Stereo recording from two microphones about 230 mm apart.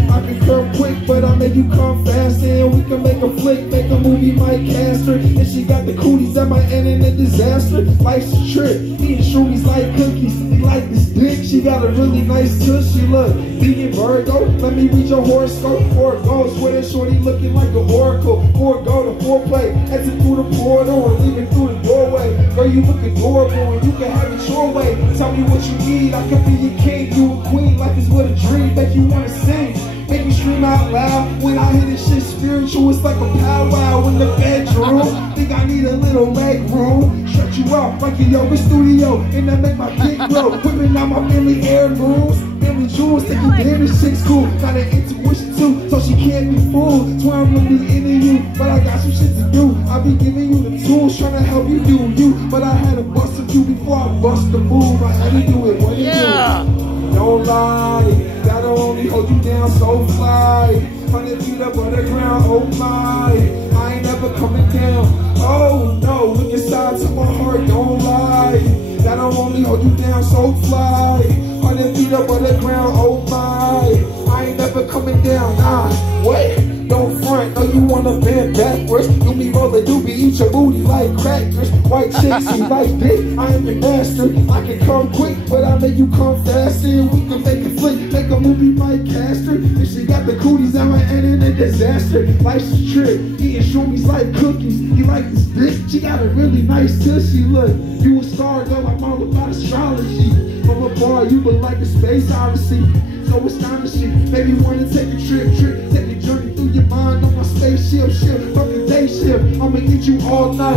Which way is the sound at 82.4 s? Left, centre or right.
Left.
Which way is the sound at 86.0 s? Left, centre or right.
Centre.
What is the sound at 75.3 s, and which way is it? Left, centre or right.
Music, centre.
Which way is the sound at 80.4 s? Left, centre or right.
Centre.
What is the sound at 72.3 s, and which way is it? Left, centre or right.
Music, left.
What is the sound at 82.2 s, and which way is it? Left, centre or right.
Speech, centre.